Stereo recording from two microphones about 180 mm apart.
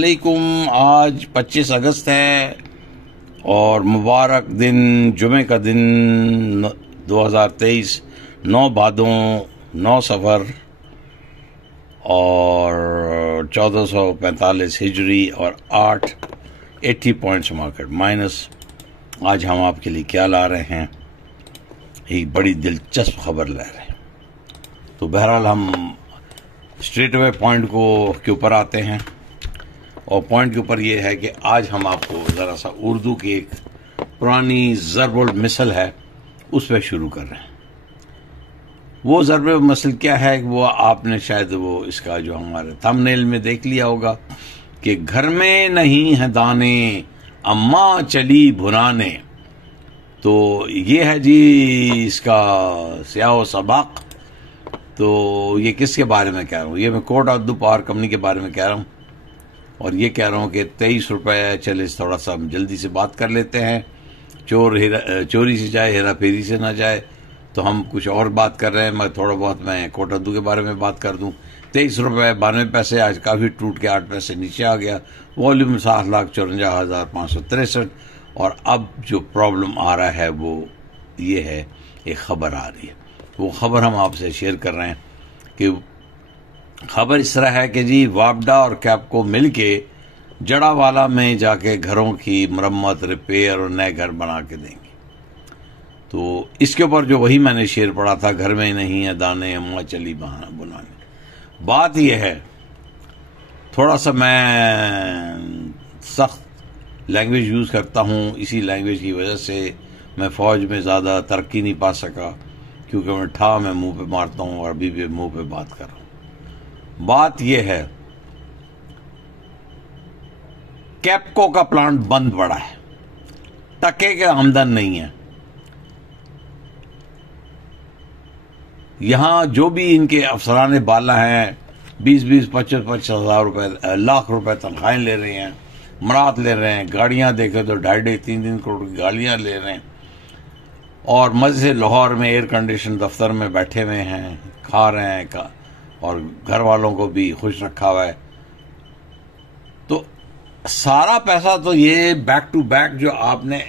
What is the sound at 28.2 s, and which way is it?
A man's voice, 50° right (ahead or behind).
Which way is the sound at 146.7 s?
45° right (ahead or behind).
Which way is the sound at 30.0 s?
50° right (ahead or behind).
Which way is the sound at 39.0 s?
40° right (ahead or behind).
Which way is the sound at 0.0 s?
55° right (ahead or behind).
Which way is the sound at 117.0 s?
40° right (ahead or behind).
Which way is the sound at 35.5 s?
40° right (ahead or behind).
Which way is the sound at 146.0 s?
30° right (ahead or behind).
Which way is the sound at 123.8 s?
45° right (ahead or behind).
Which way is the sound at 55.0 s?
35° right (ahead or behind).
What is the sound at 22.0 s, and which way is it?
A man's voice, 45° right (ahead or behind).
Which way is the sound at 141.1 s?
40° right (ahead or behind).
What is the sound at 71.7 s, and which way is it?
A man's voice, 40° right (ahead or behind).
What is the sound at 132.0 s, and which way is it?
A man's voice, 45° right (ahead or behind).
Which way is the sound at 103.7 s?
35° right (ahead or behind).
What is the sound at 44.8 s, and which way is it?
A man's voice, 45° right (ahead or behind).